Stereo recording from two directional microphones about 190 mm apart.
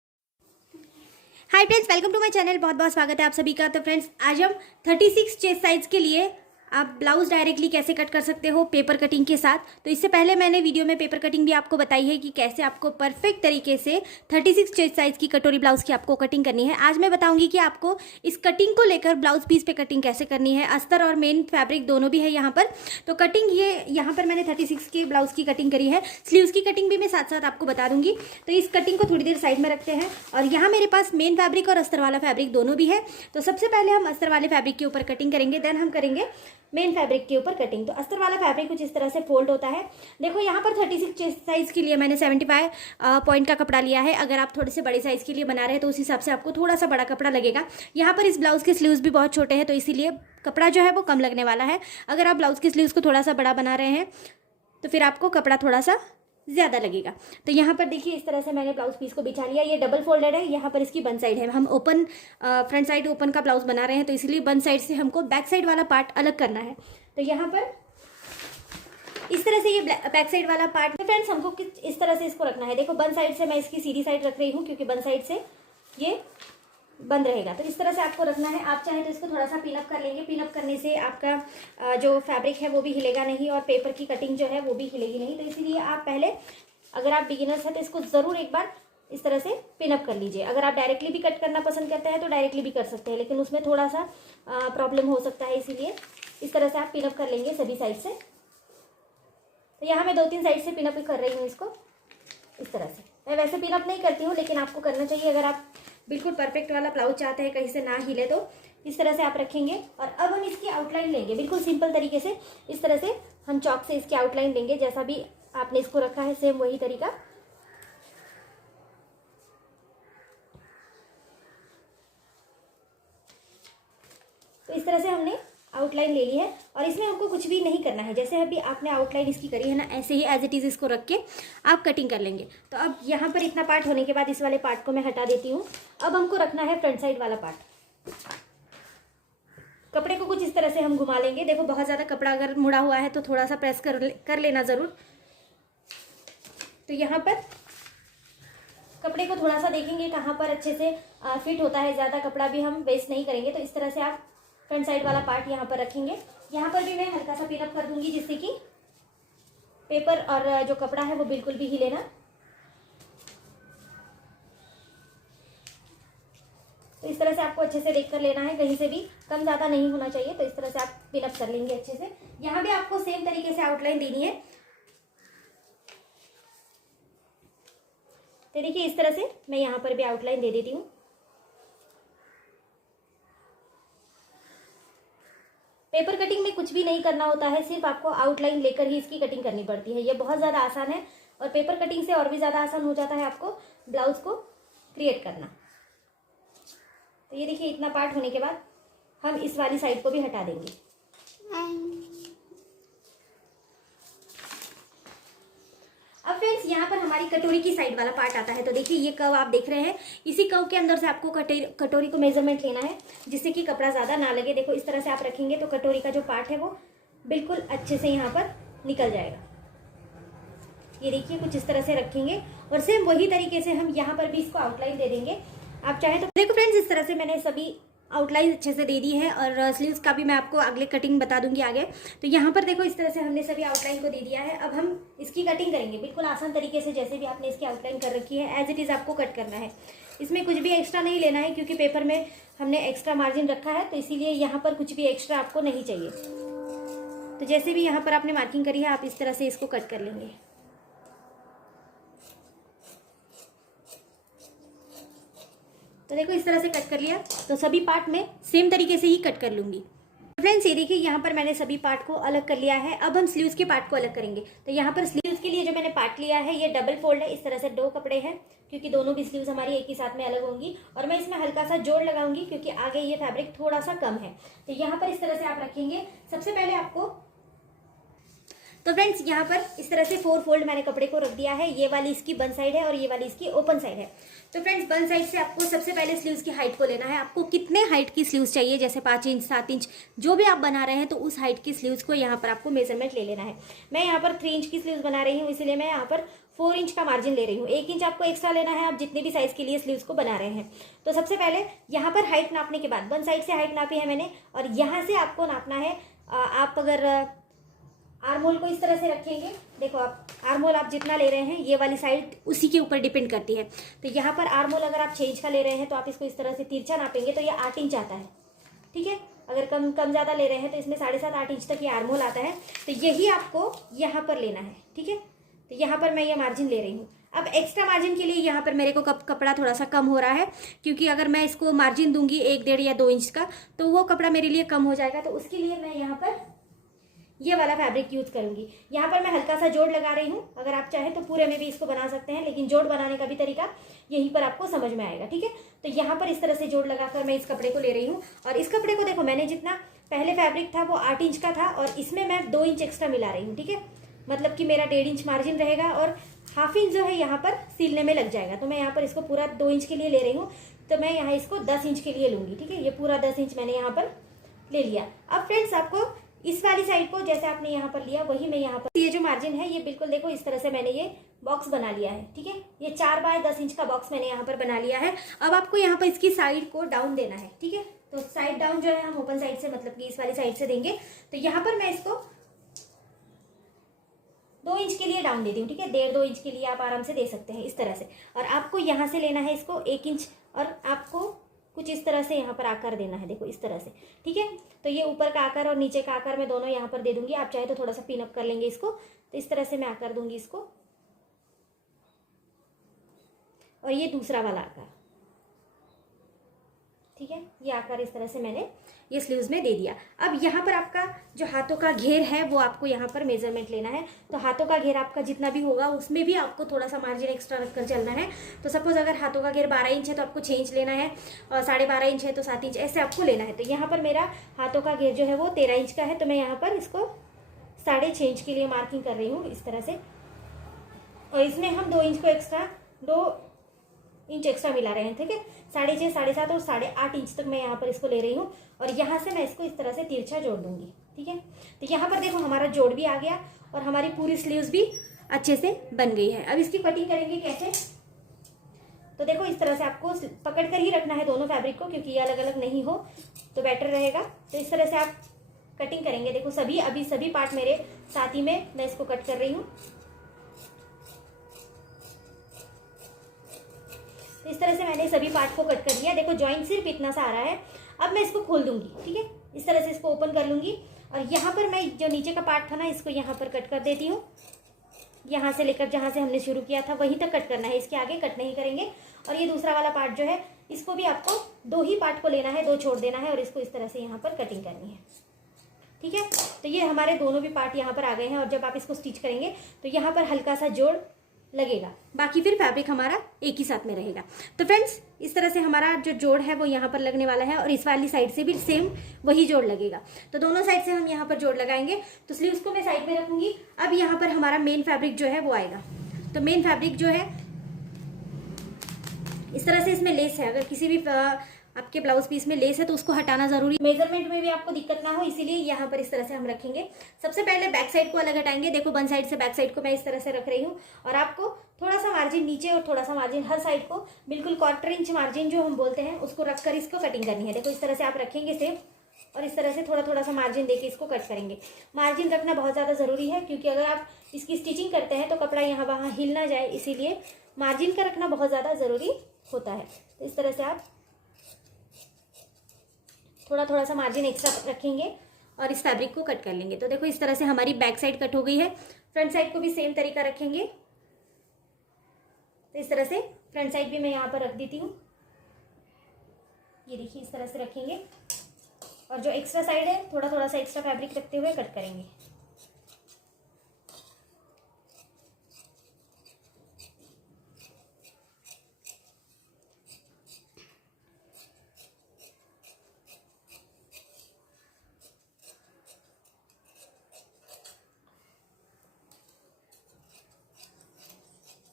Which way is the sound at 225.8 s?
35° right (ahead or behind).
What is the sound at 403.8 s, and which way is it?
A woman's voice, 40° right (ahead or behind).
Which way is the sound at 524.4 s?
40° right (ahead or behind).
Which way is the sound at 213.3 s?
50° right (ahead or behind).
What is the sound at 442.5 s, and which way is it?
A woman's voice, 45° right (ahead or behind).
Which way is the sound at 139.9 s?
35° right (ahead or behind).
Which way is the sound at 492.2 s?
55° right (ahead or behind).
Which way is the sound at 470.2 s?
35° right (ahead or behind).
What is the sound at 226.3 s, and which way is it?
A woman's voice, 55° right (ahead or behind).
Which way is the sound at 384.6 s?
30° right (ahead or behind).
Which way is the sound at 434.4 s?
35° right (ahead or behind).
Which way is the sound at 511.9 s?
55° right (ahead or behind).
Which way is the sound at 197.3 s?
35° right (ahead or behind).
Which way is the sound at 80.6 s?
45° right (ahead or behind).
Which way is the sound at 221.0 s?
40° right (ahead or behind).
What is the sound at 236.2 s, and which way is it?
A woman's voice, 30° right (ahead or behind).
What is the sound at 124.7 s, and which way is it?
A woman's voice, 25° right (ahead or behind).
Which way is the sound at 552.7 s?
55° right (ahead or behind).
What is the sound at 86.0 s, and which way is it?
A woman's voice, 40° right (ahead or behind).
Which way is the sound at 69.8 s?
45° right (ahead or behind).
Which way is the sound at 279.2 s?
55° right (ahead or behind).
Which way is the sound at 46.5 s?
55° right (ahead or behind).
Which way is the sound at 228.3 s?
50° right (ahead or behind).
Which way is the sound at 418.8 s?
55° right (ahead or behind).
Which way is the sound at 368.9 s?
45° right (ahead or behind).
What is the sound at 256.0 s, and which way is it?
Speech, 45° right (ahead or behind).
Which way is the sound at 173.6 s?
55° right (ahead or behind).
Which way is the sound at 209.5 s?
55° right (ahead or behind).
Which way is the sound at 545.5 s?
55° right (ahead or behind).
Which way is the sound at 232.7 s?
55° right (ahead or behind).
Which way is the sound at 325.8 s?
40° right (ahead or behind).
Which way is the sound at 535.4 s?
35° right (ahead or behind).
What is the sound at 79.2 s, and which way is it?
A woman's voice, 35° right (ahead or behind).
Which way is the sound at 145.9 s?
20° right (ahead or behind).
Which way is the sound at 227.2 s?
30° right (ahead or behind).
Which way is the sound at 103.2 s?
20° right (ahead or behind).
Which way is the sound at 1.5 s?
50° right (ahead or behind).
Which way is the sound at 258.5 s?
55° right (ahead or behind).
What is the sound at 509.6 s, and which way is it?
A woman's voice, 55° right (ahead or behind).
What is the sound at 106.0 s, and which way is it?
A woman's voice, 50° right (ahead or behind).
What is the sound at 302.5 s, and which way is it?
A woman's voice, 35° right (ahead or behind).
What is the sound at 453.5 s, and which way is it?
A woman's voice, 35° right (ahead or behind).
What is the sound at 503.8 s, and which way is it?
A woman's voice, 55° right (ahead or behind).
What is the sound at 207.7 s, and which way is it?
A woman's voice, 55° right (ahead or behind).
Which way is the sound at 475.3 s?
40° right (ahead or behind).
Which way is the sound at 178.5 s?
35° right (ahead or behind).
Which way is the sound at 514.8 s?
35° right (ahead or behind).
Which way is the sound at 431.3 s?
40° right (ahead or behind).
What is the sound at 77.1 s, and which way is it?
A woman's voice, 30° right (ahead or behind).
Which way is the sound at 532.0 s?
40° right (ahead or behind).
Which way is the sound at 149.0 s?
25° right (ahead or behind).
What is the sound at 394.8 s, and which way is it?
A woman's voice, 35° right (ahead or behind).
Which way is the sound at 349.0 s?
40° right (ahead or behind).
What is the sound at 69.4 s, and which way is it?
Speech, 40° right (ahead or behind).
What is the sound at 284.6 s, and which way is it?
A woman's voice, 55° right (ahead or behind).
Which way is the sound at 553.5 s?
40° right (ahead or behind).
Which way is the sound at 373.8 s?
35° right (ahead or behind).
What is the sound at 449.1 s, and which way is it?
A woman's voice, 35° right (ahead or behind).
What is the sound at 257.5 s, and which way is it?
A woman's voice, 35° right (ahead or behind).